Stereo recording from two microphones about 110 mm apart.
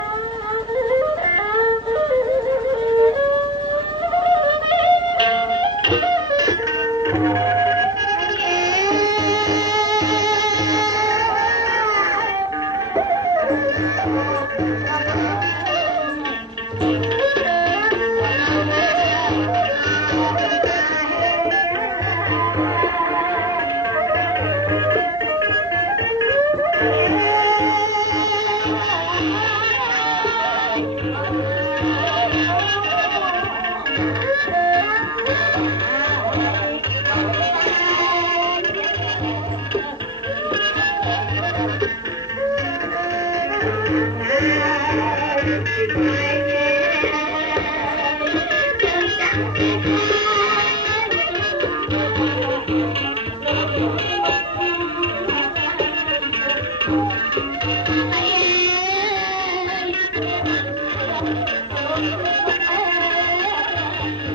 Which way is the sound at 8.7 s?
35° right (ahead or behind).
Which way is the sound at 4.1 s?
45° right (ahead or behind).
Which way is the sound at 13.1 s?
30° right (ahead or behind).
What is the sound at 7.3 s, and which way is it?
Music, 25° right (ahead or behind).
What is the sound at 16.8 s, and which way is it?
Music, 45° right (ahead or behind).